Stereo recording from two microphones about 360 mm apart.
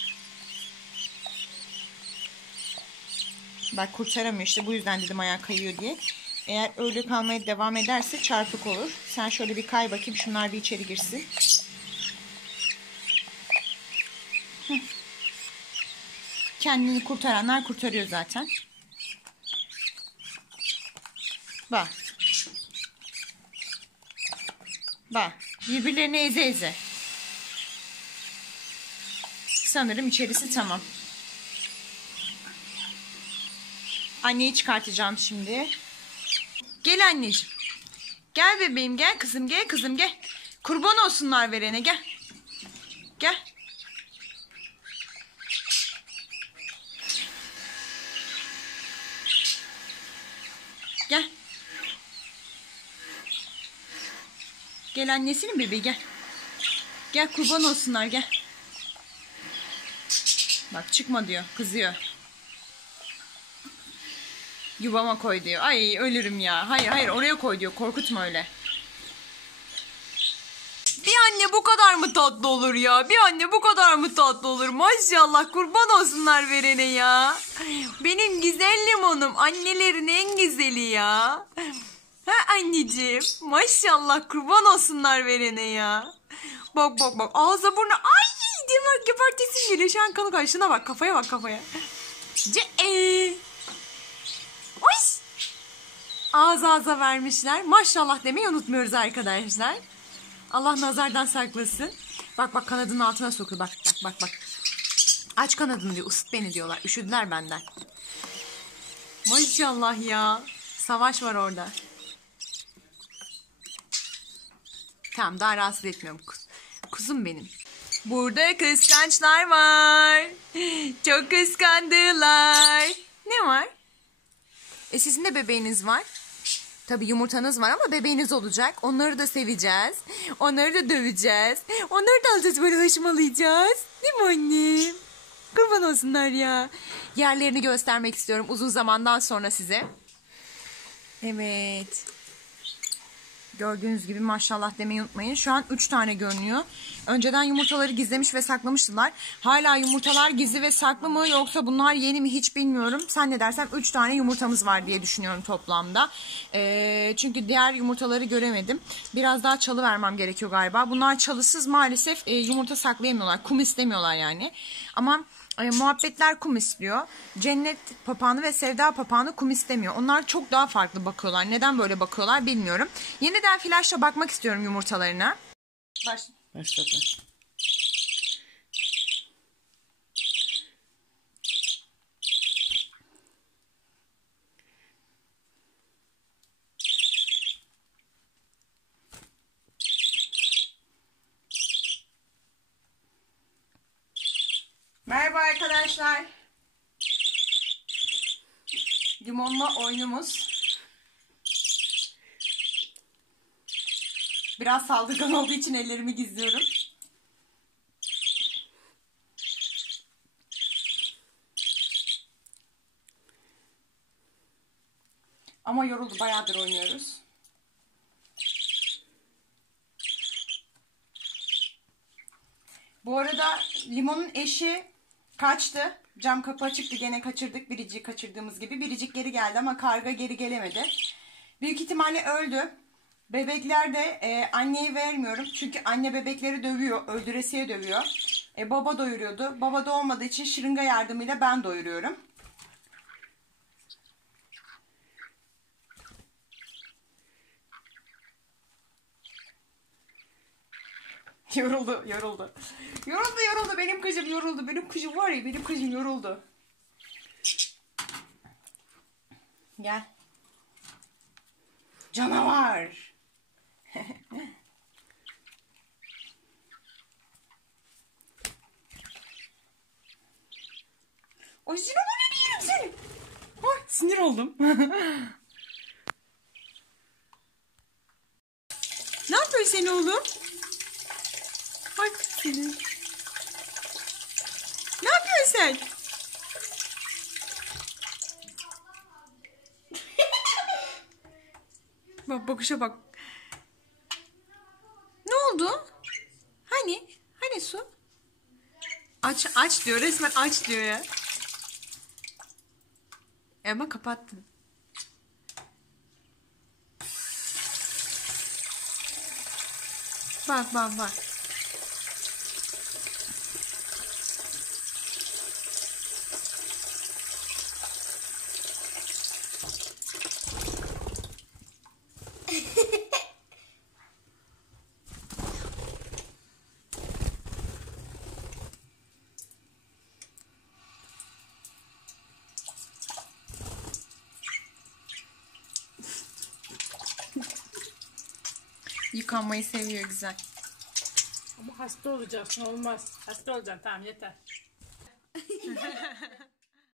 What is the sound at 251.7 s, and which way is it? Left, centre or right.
Speech, centre.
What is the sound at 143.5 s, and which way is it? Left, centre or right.
Speech, centre.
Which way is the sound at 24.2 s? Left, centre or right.
Centre.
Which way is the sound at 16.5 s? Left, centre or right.
Centre.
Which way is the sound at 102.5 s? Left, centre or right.
Left.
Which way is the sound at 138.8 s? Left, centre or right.
Centre.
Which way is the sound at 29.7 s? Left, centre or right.
Centre.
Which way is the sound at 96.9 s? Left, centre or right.
Centre.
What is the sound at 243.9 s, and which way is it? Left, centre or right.
Bird, centre.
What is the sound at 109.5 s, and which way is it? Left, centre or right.
Speech, centre.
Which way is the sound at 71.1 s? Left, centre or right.
Centre.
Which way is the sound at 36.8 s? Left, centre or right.
Centre.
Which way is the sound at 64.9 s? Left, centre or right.
Centre.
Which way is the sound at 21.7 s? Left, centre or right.
Centre.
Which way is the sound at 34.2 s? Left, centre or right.
Centre.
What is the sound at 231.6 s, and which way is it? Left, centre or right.
Speech, centre.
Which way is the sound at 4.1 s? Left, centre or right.
Centre.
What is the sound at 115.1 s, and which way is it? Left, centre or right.
Speech, centre.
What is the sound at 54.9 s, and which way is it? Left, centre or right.
Speech, centre.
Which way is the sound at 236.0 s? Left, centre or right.
Centre.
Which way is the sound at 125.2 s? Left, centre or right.
Centre.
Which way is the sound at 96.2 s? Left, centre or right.
Centre.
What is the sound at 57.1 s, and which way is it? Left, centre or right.
Speech, centre.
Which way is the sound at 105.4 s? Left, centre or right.
Centre.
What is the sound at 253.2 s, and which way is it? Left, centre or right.
Speech, centre.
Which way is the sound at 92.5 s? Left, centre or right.
Centre.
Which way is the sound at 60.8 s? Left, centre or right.
Centre.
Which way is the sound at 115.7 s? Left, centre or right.
Centre.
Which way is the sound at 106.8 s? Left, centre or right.
Centre.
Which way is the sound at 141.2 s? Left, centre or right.
Centre.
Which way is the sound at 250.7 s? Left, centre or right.
Centre.